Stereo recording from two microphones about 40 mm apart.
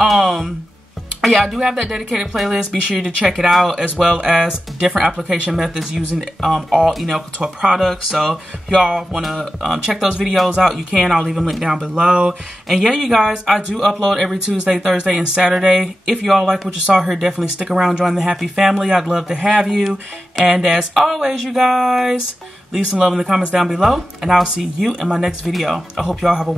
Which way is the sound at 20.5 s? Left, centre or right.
Centre.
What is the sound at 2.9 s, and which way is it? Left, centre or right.
Speech, centre.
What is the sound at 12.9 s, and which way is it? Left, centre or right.
Speech, centre.